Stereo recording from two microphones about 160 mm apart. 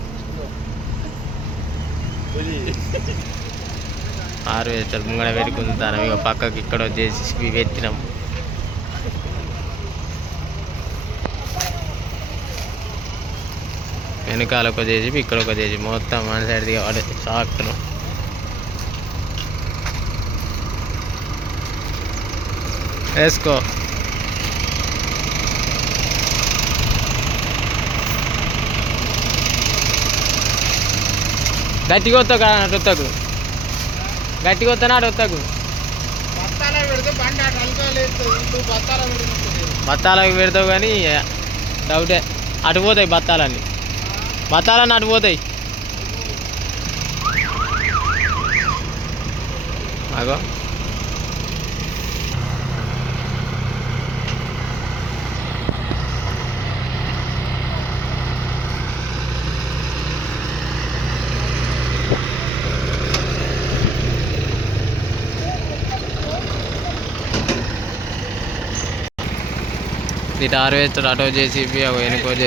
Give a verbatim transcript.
Harvester ముంగడ పెట్టుకుంటాను. ఇక పక్కకి ఇక్కడ జేసీబీ పెట్టినాం. వెనకాల ఒక జేసీబీ, ఇక్కడ ఒక జేసీబీ, మొత్తం మన సైడ్ దిగబడే ట్రాక్టర్. వేసుకో. గట్టిగా వస్తావు అటు వస్తాకు, గట్టిగా వస్తానా అటు వస్తాకు. బత్తాలకు పెడతావు కానీ డౌటే. అటు పోతాయి బత్తాలన్నీ, బత్తాలన్నీ అటు పోతాయి. అగో ఇటు హార్వెస్టర్, అటో జేసీబీ, అవి వెనుకో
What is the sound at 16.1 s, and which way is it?
Speech, 20° left (ahead or behind).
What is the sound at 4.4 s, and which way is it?
Speech, centre (ahead or behind).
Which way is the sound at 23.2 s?
15° left (ahead or behind).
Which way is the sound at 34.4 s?
35° left (ahead or behind).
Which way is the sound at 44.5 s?
45° left (ahead or behind).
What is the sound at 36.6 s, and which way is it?
Vehicle, 90° left.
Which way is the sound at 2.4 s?
55° right (ahead or behind).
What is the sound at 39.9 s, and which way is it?
Speech, 25° left (ahead or behind).